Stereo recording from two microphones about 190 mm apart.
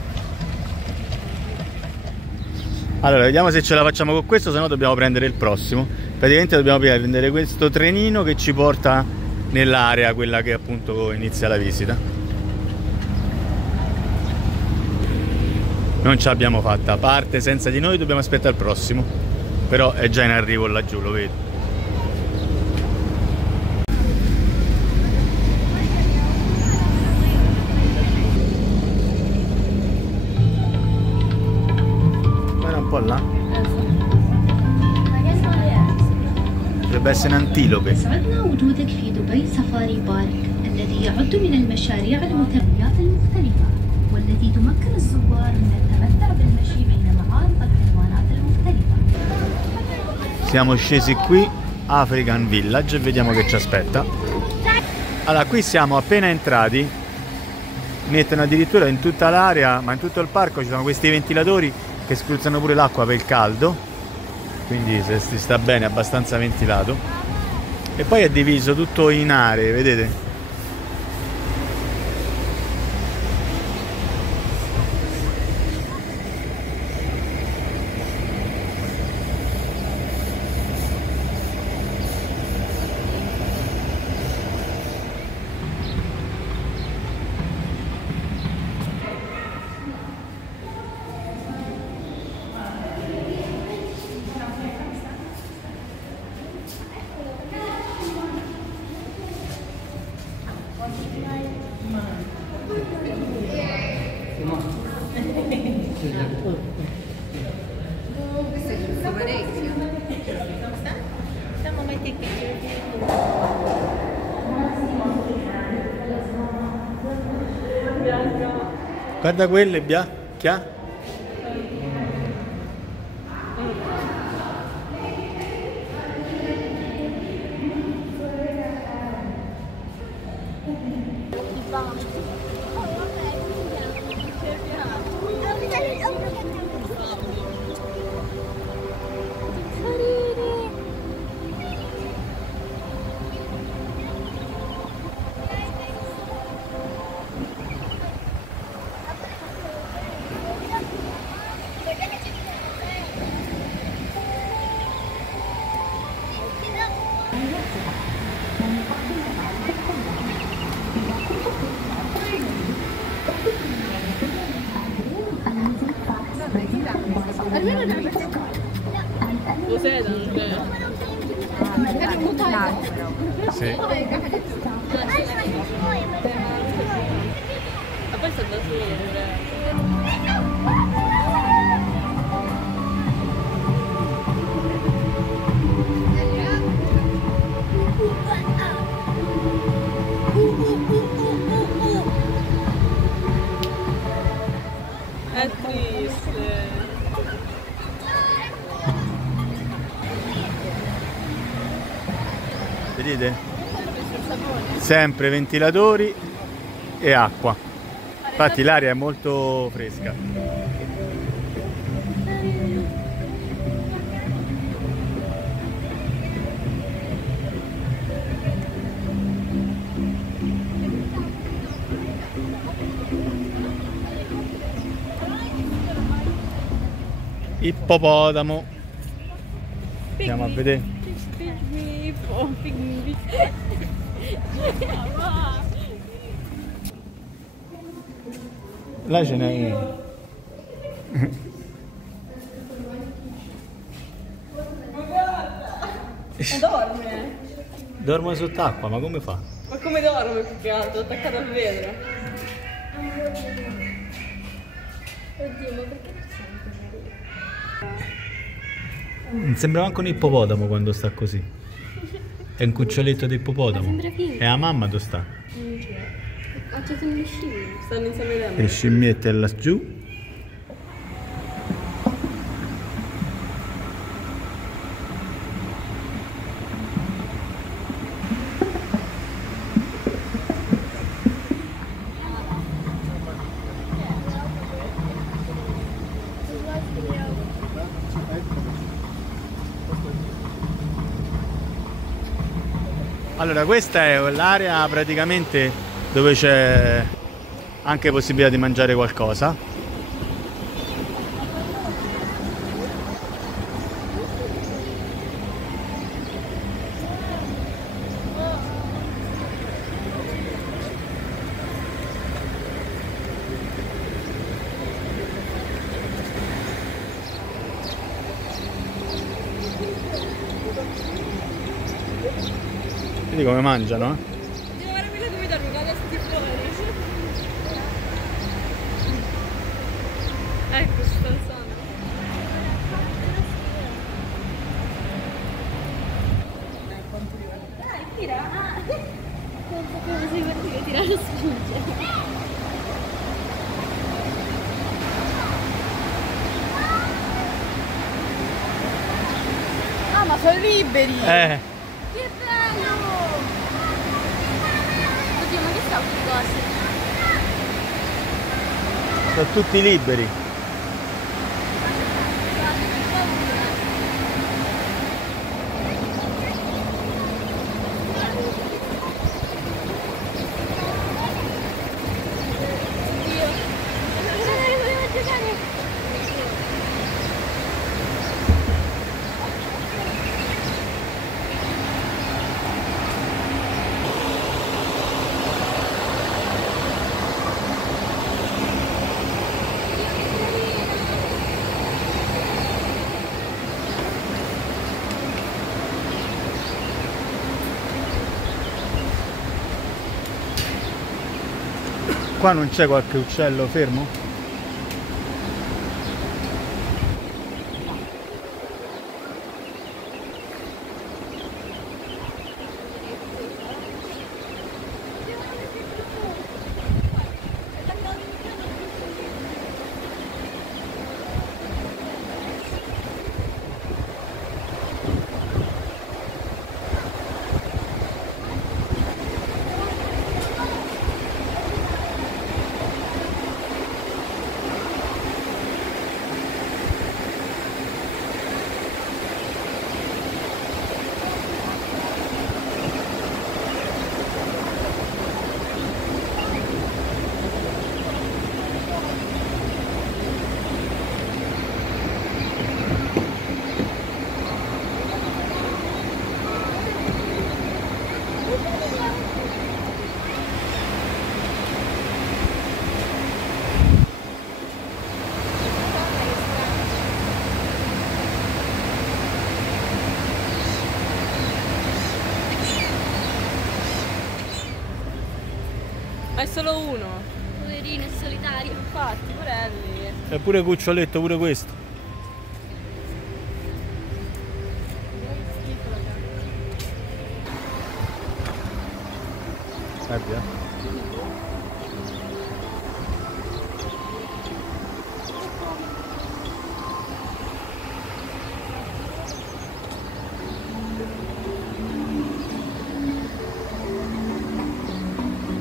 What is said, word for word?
Allora, vediamo se ce la facciamo con questo, se no dobbiamo prendere il prossimo. Praticamente dobbiamo prendere questo trenino che ci porta nell'area, quella che appunto inizia la visita. Non ce l'abbiamo fatta, parte senza di noi, dobbiamo aspettare il prossimo. Però è già in arrivo laggiù, lo vedo. Guarda un po' là. Dovrebbe essere un antilope. سعدنا وجودك في دبي سفاري بارك الذي يعد من المشاريع المتنوعة المختلفة والتي تمكن الزوار من التمتع بالمشي بين معارض الحيوانات المختلفة. Siamo scesi qui, African Village, e vediamo che ci aspetta. Allora, qui siamo appena entrati, mettono addirittura in tutta l'area, ma in tutto il parco ci sono questi ventilatori che spruzzano pure l'acqua per il caldo, quindi se si sta bene, abbastanza ventilato. E poi è diviso tutto in aree, vedete? Guarda quelle, Bia, che ha? Sì. È triste. Vedete? Sempre ventilatori e acqua. Infatti l'aria è molto fresca. Ippopotamo. Andiamo a vedere. Là ce n'è uno. Dorme. Dorme sott'acqua, ma come fa? Ma come dorme più che altro? Attaccato al vetro. Oddio, ma perché non sente? Non sembra manco un ippopotamo quando sta così. È un cuccioletto di ippopotamo. E la mamma dove sta? Non c'è. Ah, c'è solo le scimmie. Stanno insieme a me. Le scimmiette là giù. Allora, questa è l'area praticamente dove c'è anche possibilità di mangiare qualcosa. Vedi come mangiano, eh? Devo veramente come darmi la testa di fuori. Ecco, si sta alzando. Dai, quanto arriva? Dai, tira! Ah. Non sapevo se partire, tirare e spingere. Ah, ma sono liberi! Eh! Che bello! Oddio, ma che sta queste cose? Sono tutti liberi. Qua non c'è qualche uccello fermo? È solo uno. Poverino, è solitario. Infatti, porelli. È pure cuccioletto, pure questo. Guarda.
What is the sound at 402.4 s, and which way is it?
Speech, 20° left (ahead or behind).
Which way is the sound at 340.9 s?
30° right (ahead or behind).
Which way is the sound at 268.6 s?
10° left (ahead or behind).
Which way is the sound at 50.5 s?
20° left (ahead or behind).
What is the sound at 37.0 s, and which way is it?
Speech, 15° left (ahead or behind).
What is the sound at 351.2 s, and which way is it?
Speech, 5° left (ahead or behind).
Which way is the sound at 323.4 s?
Centre (ahead or behind).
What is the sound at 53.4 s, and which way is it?
Speech, 20° left (ahead or behind).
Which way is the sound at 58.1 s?
10° left (ahead or behind).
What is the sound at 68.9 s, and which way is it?
Speech, 10° left (ahead or behind).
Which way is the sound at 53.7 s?
10° left (ahead or behind).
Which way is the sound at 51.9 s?
5° left (ahead or behind).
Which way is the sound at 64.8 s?
15° left (ahead or behind).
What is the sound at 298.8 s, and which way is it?
Speech, centre (ahead or behind).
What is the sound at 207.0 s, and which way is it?
Speech, 10° left (ahead or behind).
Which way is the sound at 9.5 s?
Centre (ahead or behind).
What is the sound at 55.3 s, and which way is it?
Speech, centre (ahead or behind).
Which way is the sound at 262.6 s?
5° left (ahead or behind).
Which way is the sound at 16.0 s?
10° right (ahead or behind).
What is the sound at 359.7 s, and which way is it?
Speech, 15° left (ahead or behind).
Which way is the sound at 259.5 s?
Centre (ahead or behind).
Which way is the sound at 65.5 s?
Centre (ahead or behind).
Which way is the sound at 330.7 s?
45° left (ahead or behind).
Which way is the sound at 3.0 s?
20° left (ahead or behind).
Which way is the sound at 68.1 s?
5° left (ahead or behind).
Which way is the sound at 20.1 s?
Centre (ahead or behind).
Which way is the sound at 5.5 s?
25° left (ahead or behind).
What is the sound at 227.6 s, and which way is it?
Speech, centre (ahead or behind).